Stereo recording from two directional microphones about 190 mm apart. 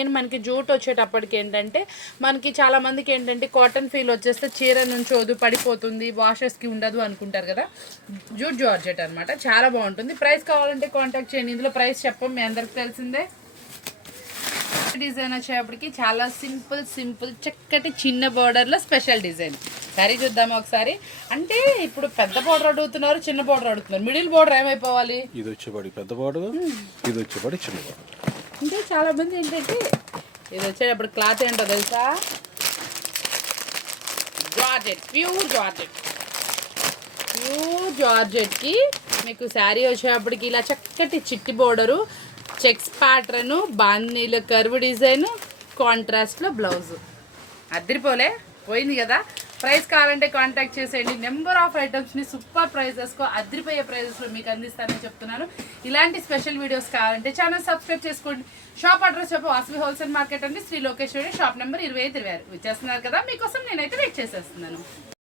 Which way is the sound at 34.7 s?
25° left (ahead or behind).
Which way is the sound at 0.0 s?
75° left (ahead or behind).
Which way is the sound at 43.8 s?
30° left (ahead or behind).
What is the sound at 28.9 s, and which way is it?
Speech, 25° left (ahead or behind).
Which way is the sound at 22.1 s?
30° left (ahead or behind).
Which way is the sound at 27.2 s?
5° right (ahead or behind).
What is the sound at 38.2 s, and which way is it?
Speech, 30° left (ahead or behind).